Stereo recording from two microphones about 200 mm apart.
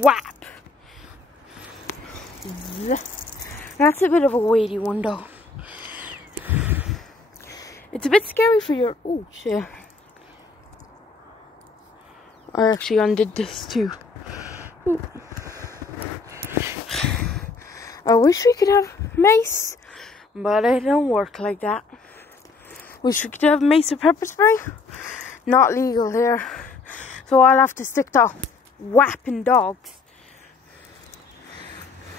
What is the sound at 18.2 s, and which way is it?
Speech, 15° left (ahead or behind).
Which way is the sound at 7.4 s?
15° left (ahead or behind).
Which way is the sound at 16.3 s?
15° right (ahead or behind).